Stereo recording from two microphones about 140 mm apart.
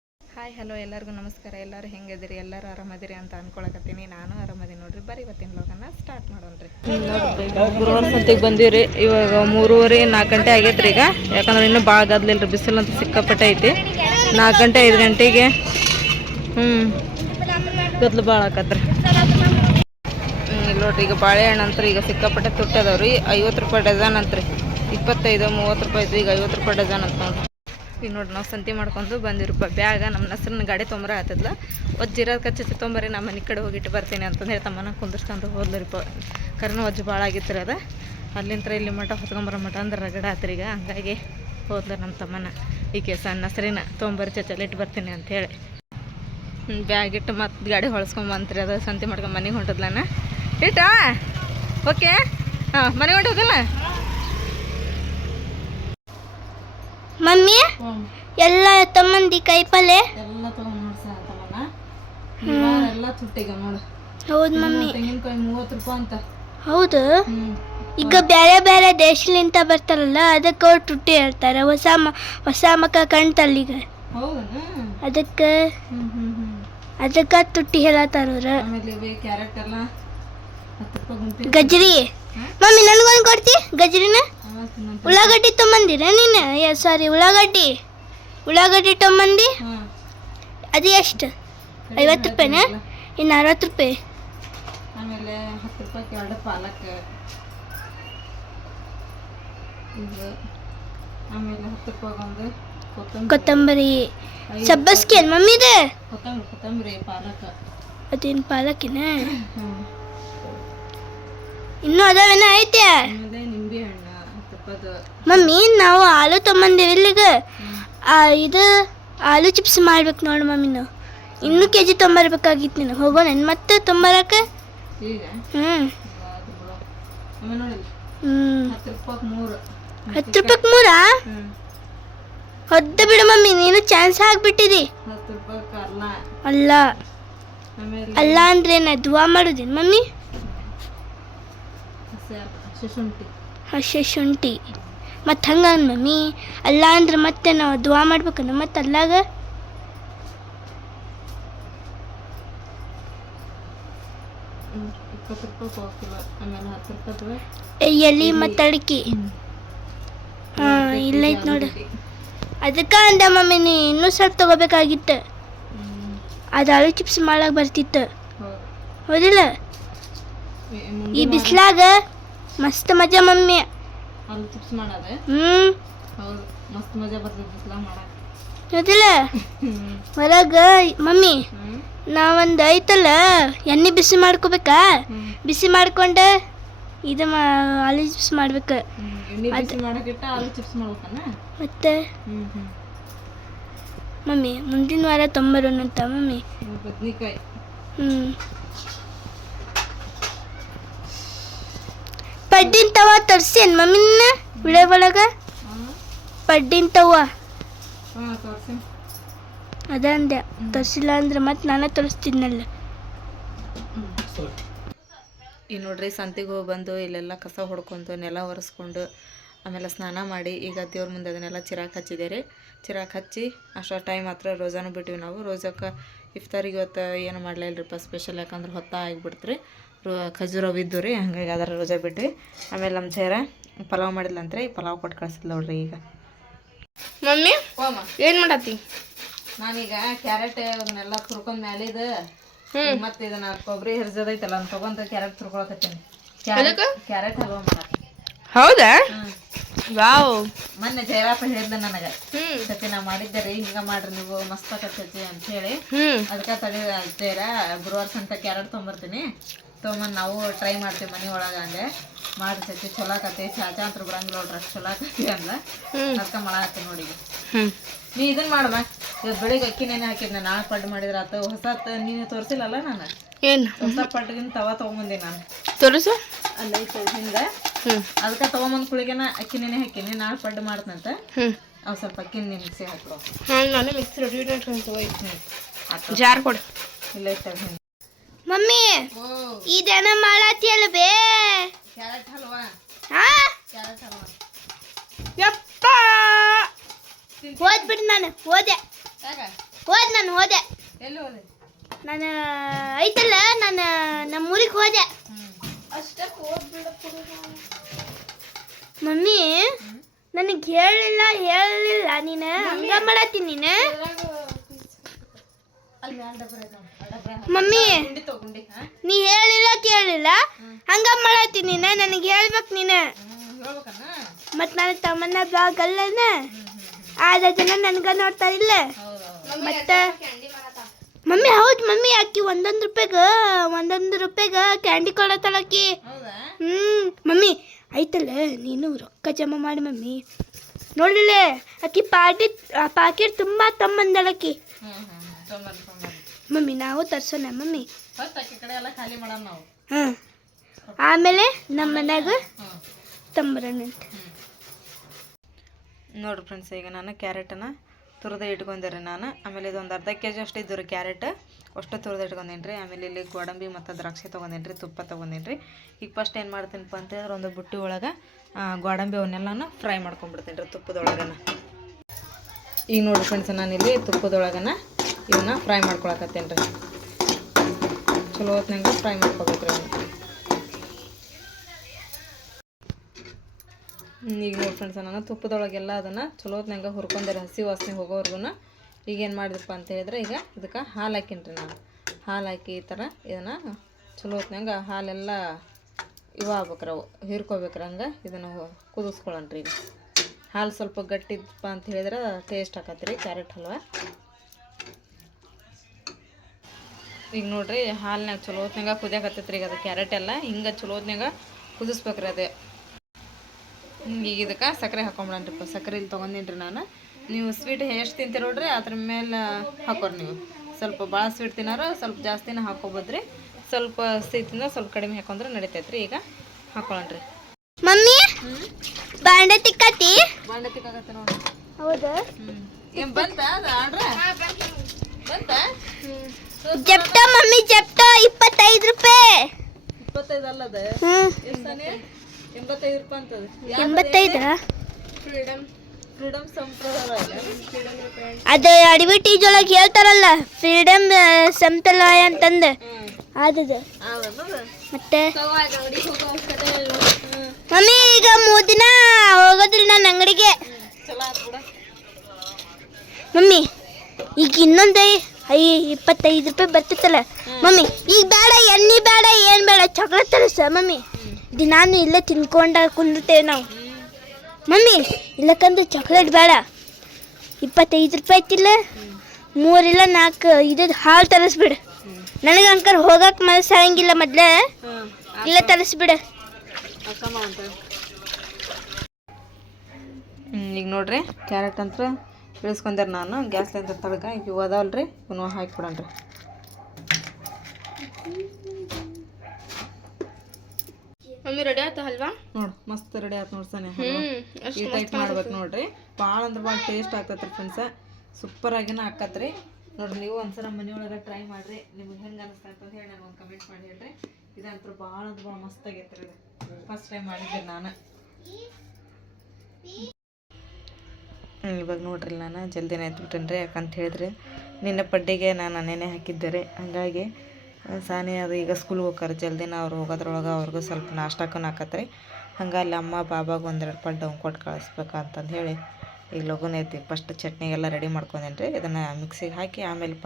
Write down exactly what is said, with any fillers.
Hi hello ಎಲ್ಲರಿಗೂ ನಮಸ್ಕಾರ. ಎಲ್ಲರೂ ಹೆಂಗಿದಿರಿ? ಎಲ್ಲರೂ ಆರಾಮದಿರಿ ಅಂತ ಅಂದ್ಕೊಳಕತ್ತೀನಿ. ನಾನು ಆರಾಮದೀನಿ ನೋಡ್ರಿ. ಬರೀ ಇವತ್ತಿನ ವ್ಲಾಗನ್ನ ಸ್ಟಾರ್ಟ್ ಮಾಡೋಣ್ರಿ. ಗುರುವಾರ ಸಂತೆಗೆ ಬಂದಿವ್ರಿ. ಇವಾಗ ಮೂರುವರೆ ನಾಲ್ಕು ಗಂಟೆ ಆಗೈತ್ರಿ ಈಗ. ಯಾಕಂದ್ರೆ ಇನ್ನೂ ಭಾಳ ಗದ್ಲಿಲ್ರಿ, ಬಿಸಿಲು ಅಂತ ಸಿಕ್ಕಾಪಟ್ಟೆ ಐತಿ. ನಾಲ್ಕು ಗಂಟೆ ಐದು ಗಂಟೆಗೆ ಹ್ಞೂ ಗದ್ಲು ಭಾಳ ಆಕತ್ರಿ. ಇಲ್ಲಿ ನೋಡ್ರಿ, ಈಗ ಬಾಳೆಹಣ್ಣು ಅಂತ್ರಿ ಈಗ ಸಿಕ್ಕಾಪಟ್ಟೆ ತುಟ್ಟದವ್ರಿ. ಐವತ್ತು ರೂಪಾಯಿ ಡಜನ್ ಅಂತ್ರಿ. ಇಪ್ಪತ್ತೈದು ಮೂವತ್ತು ರೂಪಾಯಿ ಇತ್ತು, ಈಗ ಐವತ್ತು ರೂಪಾಯಿ ಡಜನ್ ಅಂತ ನೋಡ್ರಿ. ಈಗ ನೋಡ್ರಿ, ನಾವು ಸಂತೆ ಮಾಡ್ಕೊಂಡು ಬಂದಿರಪ್ಪ. ಬ್ಯಾಗ ನಮ್ಮ ನಸ್ರನ್ನ ಗಾಡಿ ತೊಂಬರ ಆತದ್ಲ, ಒಜ್ಜಿರೋದು ಕಚ್ಚಿ ತೊಂಬರಿ ನಮ್ಮ ಮನೆ ಕಡೆ ಹೋಗಿಟ್ಟು ಬರ್ತೀನಿ ಅಂತಂದು ಹೇಳಿ ತಮ್ಮನ ಕುಂದಿರ್ಸ್ಕೊಂಡು ಹೋದ್ಲರಿಪ್ಪ. ಕರ್ನ ಒಜ್ಜು ಭಾಳ ಆಗಿತ್ತು ರೀ ಅದು. ಅಲ್ಲಿಂದ ಇಲ್ಲಿ ಮಠ ಹೊತ್ಕೊಂಬರೋ ಮಠ ಅಂದ್ರೆ ರಗಡ ಆತ್ರಿ ಈಗ. ಹಂಗಾಗಿ ಹೋದ್ಲ ನಮ್ಮ ತಮ್ಮನ ಈಕೆ ಸಣ್ಣ ನಸ್ರಿನ ತೊಂಬರಿ ಚಚ್ಚಲ್ಲಿ ಇಟ್ಟು ಬರ್ತೀನಿ ಅಂಥೇಳಿ ಬ್ಯಾಗ್ ಇಟ್ಟು ಮತ್ತು ಗಾಡಿ ಹೊಳ್ಸ್ಕೊಂಬಂತ್ರಿ. ಅದು ಸಂತೆ ಮಾಡ್ಕೊಂಡು ಮನೆಗೆ ಹೊಂಟದ್ಲನ ಇಟ್ಟಾ. ಓಕೆ, ಹಾಂ ಮನೆಗೆ ಹೊಂಟೋದಿಲ್ಲ ಮಮ್ಮಿ. ಎಲ್ಲ ತಮ್ಮಂದಿ ಕೈಪಲ್ಲೆ ಎಲ್ಲ ತಗೊಂಡ್ ನೋಡ್ಸ ತಮ್ಮನ ಎಲ್ಲ ತುಟ್ಟಿಗೆ ನೋಡು. ಹೌದು ಮಮ್ಮಿ, ತೆಂಗಿನಕಾಯಿ ಮೂವತ್ತು ರೂಪಾಯಿ ಅಂತ. ಹೌದು, ಈಗ ಬೇರೆ ಬೇರೆ ದೇಶಲಿಂದ ಬರ್ತಾರಲ್ಲ ಅದಕ್ಕೆ ಅವ್ರು ತುಟ್ಟಿ ಹೇಳ್ತಾರೆ. ಹೊಸ ಹೊಸ ಮಕ್ಕ ಕಾಣ್ತಲ್ಲ ಈಗ, ಅದಕ್ಕೆ ಅದಕ್ಕೆ ತುಟ್ಟಿ ಹೇಳತ್ತಾರ. ಕ್ಯಾರೆಟ್ ಎಲ್ಲ ಗಜ್ರಿ ಮಮ್ಮಿ ನನಗೊಂದು ಕೊಡ್ತಿ ಗಜ್ರಿನ? ಉಳ್ಳಾಗಡ್ಡಿ ತೊಗೊಂಬಂದಿರ ನೀನು? ಸಾರಿ ಉಳ್ಳಾಗಡ್ಡಿ ಉಳ್ಳಾಗಡ್ಡಿ ತೊಗೊಂಬಂದಿ. ಅದು ಎಷ್ಟು? ಐವತ್ತು ರೂಪಾಯಿನ? ಇನ್ನು ಅರವತ್ತು ರೂಪಾಯಿ. ಆಮೇಲೆ ಹತ್ತು ರೂಪಾಯಿ ಎರಡು ಪಾಲಕ್, ಆಮೇಲೆ ಹತ್ತು ರೂಪಾಯಿ ಒಂದು ಕೊತ್ತಂಬರಿ. ಸಬ್ಬಸ್ಗೆ ಏನು ಮಮ್ಮಿ ಇದೆ? ಕೊತ್ತಂಬರಿ ಕೊತ್ತಂಬರಿ ಪಾಲಕ್. ಅದೇನು ಪಾಲಕಿನ? ಇನ್ನೂ ಅದಾವೇನ ಐತೆ? ನಿಂಬೆ ಹಣ್ಣು ಮಮ್ಮಿ. ನಾವು ಆಲೂ ತೊಗೊಂಬಂದೇವಿ ಇಲ್ಲಿಗ. ಇದು ಆಲೂ ಚಿಪ್ಸ್ ಮಾಡ್ಬೇಕು ನೋಡಿ ಮಮ್ಮಿ. ನಾವು ಇನ್ನೂ ಕೆ ಜಿ ತೊಂಬರ್ಬೇಕಾಗಿತ್ತು. ನೀನು ಹೋಗೋಣ ಮತ್ತೆ ತೊಂಬರಕ್ಕೆ? ಹ್ಞೂ ಹ್ಞೂ ಹತ್ತು ರೂಪಾಯಿಗೆ ಮೂರಾ? ಹೊದ್ದ ಬಿಡು ಮಮ್ಮಿ, ನೀನು ಚಾನ್ಸ್ ಹಾಕ್ಬಿಟ್ಟಿದಿ. ಅಲ್ಲ ಅಲ್ಲ ಅಂದ್ರೆ ನಾ ದುವಾ ಮಾಡೋದಿನ್ ಮಮ್ಮಿ. ಹಸಿ ಶುಂಠಿ ಮತ್ತು ಹಂಗ ಮಮ್ಮಿ. ಅಲ್ಲ ಅಂದ್ರೆ ಮತ್ತೆ ನಾವು ದುವಾ ಮಾಡ್ಬೇಕನ್ನ ಮತ್ತೆ ಅಲ್ಲಾಗ. ಎಲ್ಲಿ ಮತ್ತು ಅಡಿಕೆ. ಹಾಂ ಇಲ್ಲೈತೆ ನೋಡು. ಅದಕ್ಕೆ ಅಂದ ಮಮ್ಮಿ ನೀ ಇನ್ನೂ ಸ್ವಲ್ಪ ತೊಗೋಬೇಕಾಗಿತ್ತು. ಅದು ಆಲೂ ಚಿಪ್ಸ್ ಮಾಡಕ್ಕೆ ಬರ್ತಿತ್ತು, ಹೌದಿಲ್ಲ? ಈ ಬಿಸ್ಲಾಗ ಮಸ್ತ್ ಮಜಾ ಮಮ್ಮಿ. ಆಲೂ ಚಿಪ್ಸ್ ಮಾಡೋದು? ಹ್ಞೂ ಹೌದು, ಮಸ್ತ್ ಮಜಾ ಬರ್ತದೆ ಬಿಸ್ಲಾಗ ಮಾಡಕ್ಕೆ, ಹೌದಿಲ್ಲ? ಹೊರಗೆ ಮಮ್ಮಿ ನಾವೊಂದು ಐತಲ್ಲ ಎಣ್ಣೆ ಬಿಸಿ ಮಾಡ್ಕೋಬೇಕಾ? ಬಿಸಿ ಮಾಡ್ಕೊಂಡು ಇದು ಮಾ ಆಲೂ ಚಿಪ್ಸ್ ಮಾಡ್ಬೇಕು. ಮತ್ತೆ ಮಮ್ಮಿ ಮುಂದಿನ ವಾರ ತೊಂಬರೋಣಂತ ಮಮ್ಮಿ. ಬದ್ನಿಕಾಯಿ ಹ್ಞೂ ಪಡ್ಡಿನ ತವ ತರ್ಸೇನು ಮಮ್ಮಿನ ವಿಡಿಯೋ ಒಳಗೆ? ಪಡ್ಡಿನ ತವ ಅದ ಅಂದೆ. ತರಿಸಿಲ್ಲ ಅಂದ್ರೆ ಮತ್ತೆ ನಾನೇ ತರಿಸ್ತೀನಲ್ಲ. ಈಗ ನೋಡ್ರಿ, ಸಂತೆಗೆ ಹೋಗಿ ಬಂದು ಇಲ್ಲೆಲ್ಲ ಕಸ ಹೊಡ್ಕೊಂಡು ನೆಲ ಒರೆಸ್ಕೊಂಡು ಆಮೇಲೆ ಸ್ನಾನ ಮಾಡಿ ಈಗ ದೇವ್ರ ಮುಂದೆ ಅದನ್ನೆಲ್ಲ ಚಿರಾಕ್ ಹಚ್ಚಿದೆ ರೀ. ಚಿರಾಕ್ ಹಚ್ಚಿ ಅಷ್ಟು ಟೈಮ್ ಮಾತ್ರ ರೋಜಾನು ಬಿಟ್ಟಿವಿ ನಾವು. ರೋಜಕ್ಕೆ ಇಫ್ತಾರಿಗೆ ಇವತ್ತು ಏನು ಮಾಡಲಿಲ್ಲರಿಪ್ಪ ಸ್ಪೆಷಲ್, ಯಾಕಂದ್ರೆ ಹೊತ್ತ ಆಗಿಬಿಡ್ತ್ರಿ. ರೋ ಖಜೂರ ಇದ್ದು ರೀ, ಹಂಗಾಗಿ ಅದರ ರೋಜಾ ಬಿಟ್ವಿ. ಆಮೇಲೆ ನಮ್ಮ ಜೈರ ಪಲಾವ್ ಮಾಡಿದ್ಲಂತ್ರಿ, ಪಲಾವ್ ಕೊಟ್ಟು ಕಳಿಸಿದ್ಲ ನೋಡ್ರಿ. ಈಗ ಮಮ್ಮಿ ಏನು ಮಾಡತ್ತಿ? ನಾನೀಗ ಕ್ಯಾರೆಟ್ ಅದನ್ನೆಲ್ಲ ತುರ್ಕೊಂಡ್ ಮ್ಯಾಲಿದ ಮತ್ತೆ ಇದನ್ನ ಕೊಬ್ಬರಿ ಹೆರ್ಜದೈತಲ್ಲ ಅದನ್ನ ತಗೊಂಡು ಕ್ಯಾರೆಟ್ ತುರ್ಕೊಳಕತ್ತೀನಿ. ಕ್ಯಾರೆಟ್ ಹಲ್ವಾ ಮಾಡತ್ತೀನಿ. ಹೌದಾ? ವಾವ್, ಮೊನ್ನೆ ಜಯರಾಪ ಹೇಳಿದ್ದ ನನಗೆ, ಸತಿ ನಾ ಮಾಡಿದ್ದೆ ರೀ, ಹಿಂಗ ಮಾಡ್ರಿ ನೀವು ಮಸ್ತ್ ಆಕತ್ತೈತಿ ಅಂತ ಹೇಳಿ. ಅದಕ್ಕೆ ತಡಿ ಜೈರ ಗುರುವಾರ ಸಂತ ಕ್ಯಾರೆಟ್ ತೊಗೊಂಬರ್ತೀನಿ, ತೊಗೊಂಬಂದು ನಾವು ಟ್ರೈ ಮಾಡ್ತೀವಿ ಮನೆ ಒಳಗೆ ಅಂದೆ. ಮಾಡಿ ಸತಿ ಚಲೋ ಆಕತಿ, ಚಾಚಾ ಅಂತ ಬಿಡಂಗಿಲ್ಲ ನೋಡ್ರಿ, ಅಷ್ಟು ಚಲೋ ಆಕತಿ ಅಂದ. ಅದಕ್ಕೆ ಮಾಡಾಕತ್ತೀನಿ ನೋಡಿ. ನೀ ಇದನ್ನ ಮಾಡಮ್ಮ, ಇವತ್ತು ಬೆಳಿಗ್ಗೆ ಅಕ್ಕಿ ನೆನೆ ಹಾಕಿದ್ನ, ನಾಳೆ ಪಡ್ಡು ಮಾಡಿದ್ರ ಆತ. ಹೊಸ ನೀನು ತೋರಿಸಿಲ್ಲಲ್ಲ ನಾನು ಏನು ಹೊಸ ಪಡ್ಡಿನ ತವಾ ತೊಗೊಂಬಂದಿನಿ ನಾನು. ತೋರಿಸು ಅಲ್ಲ ಹಿಂಗೆ. ಅದಕ್ಕೆ ತೊಗೊಂಬಂದು ಕುಳಿಗೆನ ಅಕ್ಕಿ ನೆನೆ ಹಾಕಿನಿ, ನಾಳೆ ಪಡ್ಡು ಮಾಡ್ತಂತ. ಅವು ಸ್ವಲ್ಪ ಅಕ್ಕಿ ಮಿಕ್ಸಿ ಹಾಕ್ಬಿಡು. ನಾನು ಮಿಕ್ಸಿ ರೆಡಿ ಜಾರ್ ಕೊಡು. ಇಲ್ಲ ಇರ್ತಾವೆ मम्मी इदेना मला तेल बे कॅरेट हलवा हां कॅरेट हलवा यप्पा ಹೋದ್ ಬಿಡು ನಾನು ಹೋದೆ ಯಾಕ ಹೋದ್ ನಾನು ಹೋದೆ ಎಲ್ಲಿ ಹೋದೆ ನಾನು ಐತಲ್ಲ ನಾನು ನಮ್ಮ ಊರಿಗೆ ಹೋದೆ ಅಷ್ಟೇ ಹೋದ್ ಬಿಡಪ್ಪ ಮಮ್ಮಿ ನನಗೆ ಹೇಳಿಲ್ಲ ಹೇಳಿಲ್ಲ ನೀನು ಹಂಗ ಮಾಡತ್ತಿ ನೀನು ಮಮ್ಮಿ ನೀ ಹೇಳಿಲ್ಲ ಕೇಳಿಲ್ಲ ಹಂಗ ಮಾಡತ್ತಿ ನೀನು ನನಗೆ ಹೇಳ್ಬೇಕು ನೀನು ಮತ್ ನಾನು ತಮ್ಮನ್ನ ಬ್ಲಾಗ್ ಅಲ್ಲನ ಆದ ಜನ ನನಗ ನೋಡ್ತಾ ಇಲ್ಲ ಮತ್ತೆ ಮಮ್ಮಿ ಹೌದು ಮಮ್ಮಿ ಅಕ್ಕಿ ಒಂದೊಂದು ರೂಪಾಯಿಗ ಒಂದೊಂದು ರೂಪಾಯಿಗ ಕ್ಯಾಂಡಿ ಕೊಡತ್ತಾಳಕ್ಕಿ ಹ್ಮ್ ಮಮ್ಮಿ ಆಯ್ತಲ್ಲ ನೀನು ರೊಕ್ಕ ಜಮಾ ಮಾಡಿ ಮಮ್ಮಿ ನೋಡಿಲ್ಲ ಅಕ್ಕಿ ಪಾಟಿ ಪಾಕೆಟ್ ತುಂಬ ತಮ್ಮಂದಳಕ್ಕಿ ಮಮ್ಮಿ ನಾವು ತರ್ಸೋಣ ಮಮ್ಮಿ ಹಾಂ ಆಮೇಲೆ ನಮ್ಮ ಮನ್ಯಾಗ ತಂಬರನಂತ ನೋಡ್ರಿ ಫ್ರೆಂಡ್ಸ್ ಈಗ ನಾನು ಕ್ಯಾರೆಟನ್ನು ತುರಿದು ಇಟ್ಕೊಂಡೆ ನಾನು ಆಮೇಲೆ ಇದೊಂದು ಅರ್ಧ ಕೆ ಜಿ ಅಷ್ಟು ಇದ್ದು ರೀ ಕ್ಯಾರೆಟ್ ಅಷ್ಟು ತುರಿದು ಇಟ್ಕೊಂಡೇನಿ ರೀ ಆಮೇಲೆ ಇಲ್ಲಿ ಗೋಡಂಬಿ ಮತ್ತು ದ್ರಾಕ್ಷಿ ತೊಗೊಂಡೇನಿ ರೀ ತುಪ್ಪ ತೊಗೊಂಡೇನಿ ರೀ ಈಗ ಫಸ್ಟ್ ಏನು ಮಾಡ್ತೀನಪ್ಪ ಅಂತೇಳಿದ್ರೆ ಒಂದು ಬುಟ್ಟಿ ಒಳಗೆ ಗೋಡಂಬಿ ಅವನ್ನೆಲ್ಲನ ಫ್ರೈ ಮಾಡ್ಕೊಂಡ್ಬಿಡ್ತೀನಿ ರೀ ತುಪ್ಪದೊಳಗನ ಈಗ ನೋಡ್ರಿ ಫ್ರೆಂಡ್ಸ್ ನಾನಿಲ್ಲಿ ತುಪ್ಪದೊಳಗನ ಇವನ್ನ ಫ್ರೈ ಮಾಡ್ಕೊಳಕತ್ತೇನೆ ರೀ ಚಲೋ ಹೊತ್ನಾಗ ಫ್ರೈ ಮಾಡ್ಕೋಬೇಕು ರೀ ಈಗ ನೋಡಿ ಫ್ರೆಂಡ್ಸ್ ನಾನು ತುಪ್ಪದೊಳಗೆಲ್ಲ ಅದನ್ನು ಚಲೋ ಹೊತ್ನಾಗ ಹುರ್ಕೊಂಡ್ರೆ ಹಸಿ ವಾಸನೆ ಹೋಗೋವರೆಗೂ ಈಗ ಏನು ಮಾಡಿದಪ್ಪ ಅಂತ ಹೇಳಿದ್ರೆ ಈಗ ಇದಕ್ಕೆ ಹಾಲು ಹಾಕೀನಿ ರೀ ನಾನು ಹಾಲು ಹಾಕಿ ಈ ಥರ ಇದನ್ನು ಚಲೋ ಹೊತ್ನಾಗ ಹಾಲೆಲ್ಲ ಇವ ಆಗ್ಬೇಕ್ರಿ ಅವು ಹಿರ್ಕೋಬೇಕ್ರಿ ಹಂಗೆ ಇದನ್ನು ಕುದಿಸ್ಕೊಳ್ಳೋಣ್ರಿ ಈಗ ಹಾಲು ಸ್ವಲ್ಪ ಗಟ್ಟಿದಪ್ಪ ಅಂತ ಹೇಳಿದ್ರೆ ಟೇಸ್ಟ್ ಆಕತ್ತಿ ರೀ ಕ್ಯಾರೆಟ್ ಹಲ್ವ ಈಗ ನೋಡಿರಿ ಹಾಲಿನಾಗ ಚಲೋ ಹೊತ್ನಾಗ ಕುದಿಯಾಕತ್ತೈತ್ರಿ ಈಗ ಅದು ಕ್ಯಾರೆಟ್ ಎಲ್ಲ ಹಿಂಗೆ ಚಲೋ ಹೊತ್ನಾಗ ಕುದಿಸ್ಬೇಕ್ರಿ ಅದೇ ಈಗ ಇದಕ್ಕೆ ಸಕ್ಕರೆ ಹಾಕೊಂಬಿಡಣ್ರಿಪ್ಪ ಸಕ್ಕರೆ ಇಲ್ಲಿ ತೊಗೊಂಡಿನಿ ರೀ ನಾನು ನೀವು ಸ್ವೀಟ್ ಎಷ್ಟು ತಿಂತೀರ ನೋಡ್ರಿ ಅದ್ರ ಮೇಲೆ ಹಾಕೋರಿ ನೀವು ಸ್ವಲ್ಪ ಭಾಳ ಸ್ವೀಟ್ ತಿನ್ನೋರು ಸ್ವಲ್ಪ ಜಾಸ್ತಿನೇ ಹಾಕೋಬೋದ್ರಿ ಸ್ವಲ್ಪ ಸಿಹಿತಿಂದ ಸ್ವಲ್ಪ ಕಡಿಮೆ ಹಾಕೊಂಡ್ರೆ ನಡಿತೈತ್ರಿ ಈಗ ಹಾಕೊಳ್ಳೋಣ್ರಿ ಮಮ್ಮಿ ಬಾಂಡೆ ತಿಕ್ಕತಿ ಬಾಂಡೆ ತಿಕ್ಕಾಕತ್ತೆ ನೋಡಿ ಹೌದಾ ಏನು ಬಂತ ಅದು ಆರ್ಡ್ರ ಬಂತ ಜಪ್ಟ ಮಮ್ಮಿ ಜಪ್ಟ ಇಪ್ಪತ್ತೈದು ರೂಪಾಯಿ ಇಪ್ಪತ್ತೈದು ಅಲ್ಲದ ಎಷ್ಟು ಎಂಬತ್ತೈದು ರೂಪಾಯಿ ಅಂತದ ಎಂಬತ್ತೈದು ಫ್ರೀಡಮ್ ಫ್ರೀಡಮ್ ಸಂಪ್ರದಾಯ ಅದು ಅಡ್ವರ್ಟೈಸ್ ಒಳಗೆ ಹೇಳ್ತಾರಲ್ಲ ಫ್ರೀಡಮ್ ಸಂಪ್ರದಾಯ ಅಂತಂದು ಆದದ ಮತ್ತೆ ಮಮ್ಮಿ ಈಗ ಮೂರು ದಿನ ಹೋಗೋದ್ರಿ ನನ್ನ ಅಂಗಡಿಗೆ ಮಮ್ಮಿ ಈಗ ಇನ್ನೊಂದು ಐ ಇಪ್ಪತ್ತೈದು ರೂಪಾಯಿ ಬರ್ತಿತ್ತಲ್ಲ ಮಮ್ಮಿ ಈಗ ಬೇಡ ಎಣ್ಣೆ ಬೇಡ ಏನು ಬೇಡ ಚಾಕ್ಲೇಟ್ ತರಿಸ ಮಮ್ಮಿ ದಿನಾನು ಇಲ್ಲೇ ತಿನ್ಕೊಂಡ ಕುಂದಿರ್ತೇವೆ ನಾವು ಮಮ್ಮಿ ಇಲ್ಲಕ್ಕಂದ್ರೆ ಚಾಕ್ಲೇಟ್ ಬೇಡ ಇಪ್ಪತ್ತೈದು ರೂಪಾಯಿ ಐತಿಲ್ಲ ಮೂರಿಲ್ಲ ನಾಲ್ಕು ಇದು ಹಾಲು ತರಿಸ್ಬಿಡು ನನಗೆ ಅಂಕರ್ ಹೋಗಕ್ಕೆ ಮನಸ್ಸು ಆಗಂಗಿಲ್ಲ ಮೊದ್ಲು ಇಲ್ಲ ತರಿಸ್ಬಿಡು ಈಗ ನೋಡ್ರಿ ಕ್ಯಾರೆಟ್ ಅಂತ ಇಳಿಸ್ಕೊಂಡ್ರೆ ನಾನು ಗ್ಯಾಸ್ ಅಂತ ತಳಗ ಇವು ಅದಾವಲ್ರಿ ಇವನು ಹಾಕಿಬಿಡೋಣ್ರಿ ಮಮ್ಮಿ ರೆಡಿ ಆಯ್ತು ಹಲ್ವಾ ನೋಡು ಮಸ್ತ್ ರೆಡಿ ಆಯ್ತು ನೋಡ್ಸಾನೆ ಈ ಟೈಪ್ ಮಾಡ್ಬೇಕು ನೋಡ್ರಿ ಭಾಳ ಅಂದ್ರೆ ಭಾಳ ಟೇಸ್ಟ್ ಆಗ್ತೈತ್ರಿ ಫ್ರೆಂಡ್ಸ ಸೂಪರ್ ಆಗಿನ ಹಾಕತ್ರಿ ನೋಡ್ರಿ ನೀವು ಒಂದ್ಸಲ ಮನೆಯೊಳಗೆ ಟ್ರೈ ಮಾಡಿರಿ ನಿಮ್ಗೆ ಹೆಂಗೆ ಅನಿಸ್ತಾ ಅಂತ ಹೇಳಿ ನಾನು ಒಂದು ಕಮೆಂಟ್ ಮಾಡಿ ಹೇಳ್ರಿ ಇದಂತೂ ಭಾಳ ಅಂದ್ರೆ ಭಾಳ ಮಸ್ತ್ ಆಗೈತ್ರಿ ಇದು ಫಸ್ಟ್ ಟೈಮ್ ಮಾಡಿದ್ದೆ ನಾನು ಇವಾಗ ನೋಡ್ರಿ ನಾನು ಜಲ್ದಿನೇ ಎತ್ಬಿಟ್ಟೇನೆ ರೀ ಯಾಕಂತ ಹೇಳಿದ್ರೆ ನಿನ್ನೆ ಪಡ್ಡಿಗೆ ನಾನು ನೆನೆ ಹಾಕಿದ್ದೆ ರೀ ಹಂಗಾಗಿ ಸಾನಿ ಅದು ಈಗ ಸ್ಕೂಲ್ಗೆ ಹೋಗ್ತಾರೆ ಜಲ್ದಿನ ಅವ್ರು ಹೋಗೋದ್ರೊಳಗೆ ಅವ್ರಿಗೂ ಸ್ವಲ್ಪ ನಾಷ್ಟಕ್ಕೂ ಹಾಕತ್ರಿ ಹಂಗೆ ಅಲ್ಲಿ ಅಮ್ಮ ಬಾಬಾಗೆ ಒಂದೆರಡು ಪಡ್ಡು ಅವ್ನು ಕೊಟ್ಟು ಕಳಿಸ್ಬೇಕಂತಂದು ಹೇಳಿ ಈಗ ಲಘುನ ಐತಿ ಫಸ್ಟ್ ಚಟ್ನಿಗೆಲ್ಲ ರೆಡಿ ಮಾಡ್ಕೊಂಡೇನಿ ರೀ ಇದನ್ನು ಮಿಕ್ಸಿಗೆ ಹಾಕಿ ಆಮೇಲೆ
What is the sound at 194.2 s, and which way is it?
Speech, 5° left (ahead or behind).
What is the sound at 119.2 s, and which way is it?
A woman's voice, centre (ahead or behind).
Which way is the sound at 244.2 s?
Centre (ahead or behind).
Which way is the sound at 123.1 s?
20° left (ahead or behind).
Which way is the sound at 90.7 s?
5° left (ahead or behind).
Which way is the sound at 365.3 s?
Centre (ahead or behind).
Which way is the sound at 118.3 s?
35° left (ahead or behind).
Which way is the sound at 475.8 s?
45° left (ahead or behind).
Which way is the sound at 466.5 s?
20° left (ahead or behind).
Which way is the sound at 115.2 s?
20° left (ahead or behind).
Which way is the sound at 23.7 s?
Centre (ahead or behind).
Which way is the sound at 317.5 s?
10° left (ahead or behind).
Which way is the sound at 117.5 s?
10° left (ahead or behind).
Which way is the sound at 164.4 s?
20° left (ahead or behind).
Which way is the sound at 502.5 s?
45° right (ahead or behind).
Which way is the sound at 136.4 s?
Centre (ahead or behind).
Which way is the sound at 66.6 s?
10° left (ahead or behind).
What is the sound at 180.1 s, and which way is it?
A child's voice, 30° left (ahead or behind).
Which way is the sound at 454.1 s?
5° right (ahead or behind).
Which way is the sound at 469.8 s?
10° left (ahead or behind).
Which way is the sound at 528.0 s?
15° left (ahead or behind).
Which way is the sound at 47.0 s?
5° left (ahead or behind).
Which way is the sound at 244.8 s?
20° left (ahead or behind).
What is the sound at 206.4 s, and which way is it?
A woman's voice, 5° left (ahead or behind).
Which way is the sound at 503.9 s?
5° left (ahead or behind).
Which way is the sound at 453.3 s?
30° left (ahead or behind).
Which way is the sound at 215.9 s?
5° right (ahead or behind).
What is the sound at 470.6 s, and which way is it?
A woman's voice, 25° left (ahead or behind).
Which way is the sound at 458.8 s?
5° left (ahead or behind).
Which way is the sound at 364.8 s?
20° right (ahead or behind).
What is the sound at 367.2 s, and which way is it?
Speech, 15° right (ahead or behind).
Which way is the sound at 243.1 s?
30° left (ahead or behind).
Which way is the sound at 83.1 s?
20° left (ahead or behind).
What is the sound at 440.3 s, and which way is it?
Speech, 25° right (ahead or behind).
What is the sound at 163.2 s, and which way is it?
A woman's voice, 25° left (ahead or behind).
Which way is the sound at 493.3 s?
10° left (ahead or behind).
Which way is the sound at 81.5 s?
5° left (ahead or behind).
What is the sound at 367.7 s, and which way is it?
A woman's voice, centre (ahead or behind).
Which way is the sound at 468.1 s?
30° left (ahead or behind).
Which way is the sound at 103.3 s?
5° left (ahead or behind).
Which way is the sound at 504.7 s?
45° right (ahead or behind).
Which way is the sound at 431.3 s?
20° left (ahead or behind).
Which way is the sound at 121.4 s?
5° right (ahead or behind).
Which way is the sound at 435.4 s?
50° right (ahead or behind).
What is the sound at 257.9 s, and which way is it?
Speech, 25° left (ahead or behind).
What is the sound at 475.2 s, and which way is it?
Speech, 25° left (ahead or behind).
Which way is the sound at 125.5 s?
15° left (ahead or behind).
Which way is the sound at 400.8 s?
5° right (ahead or behind).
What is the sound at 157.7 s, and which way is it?
A woman's voice, 5° left (ahead or behind).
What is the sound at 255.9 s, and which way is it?
Speech, 10° left (ahead or behind).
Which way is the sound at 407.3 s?
Centre (ahead or behind).